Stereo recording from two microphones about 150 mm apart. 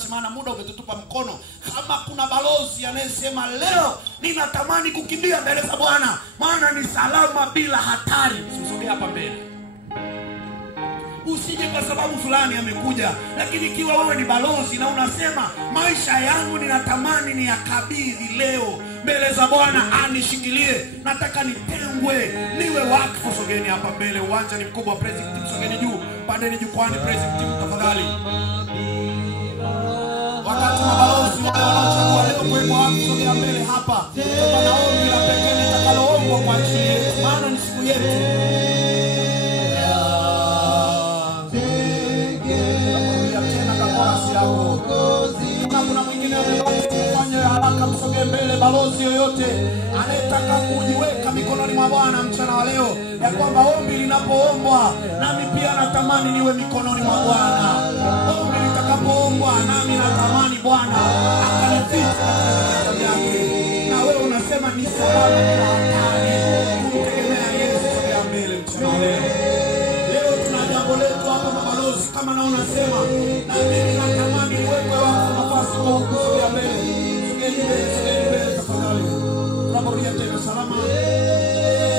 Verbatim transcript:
maana muda umetutupa mkono. Kama kuna balozi anayesema leo ninatamani kukimbia mbele za Bwana maana ni salama bila hatari, usisogee hapa mbele. Usije kwa sababu fulani amekuja, lakini ikiwa wewe ni balozi na unasema maisha yangu ninatamani ni yakabidhi leo mbele za Bwana anishikilie, nataka nitengwe niwe wakfu, sogeni hapa mbele. Uwanja ni mkubwa, praise team sogeni juu, pandeni jukwani praise team tafadhali. Wakati wa balozi wale wanaochagua leo kuwepo hapa, sogea mbele hapa. Kwa naombi la pekee nitakaloomba kwa ajili yetu, maana ni siku yetu. Kuna mwingine amefanya haraka, msogee mbele. Balozi yoyote anayetaka kujiweka mikononi mwa Bwana mchana wa leo, ya kwamba ombi linapoombwa nami pia natamani niwe mikononi mwa Bwana. Ombi litakapoombwa nami natamani Bwana akanifiche katika yake. Na wewe unasema ni salama bila hatari, kumtegemea Yesu, sogea mbele mchana wa leo. Leo tuna jambo letu hapa mabalozi, kama na unasema na mimi natamani niwekwe wako nafasi kwa kusogea mbele. Sogea mbele, sogea mbele tafadhali. Tunaporudia tena salama.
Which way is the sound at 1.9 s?
25° right (ahead or behind).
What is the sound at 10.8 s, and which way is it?
Music, 20° right (ahead or behind).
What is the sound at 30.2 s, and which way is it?
Music, 30° right (ahead or behind).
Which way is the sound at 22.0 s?
20° right (ahead or behind).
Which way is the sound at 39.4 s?
25° right (ahead or behind).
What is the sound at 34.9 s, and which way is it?
Music, 25° right (ahead or behind).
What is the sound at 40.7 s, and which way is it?
Music, 30° right (ahead or behind).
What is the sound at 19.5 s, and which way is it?
Speech, 20° right (ahead or behind).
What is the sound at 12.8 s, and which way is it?
Speech, 25° right (ahead or behind).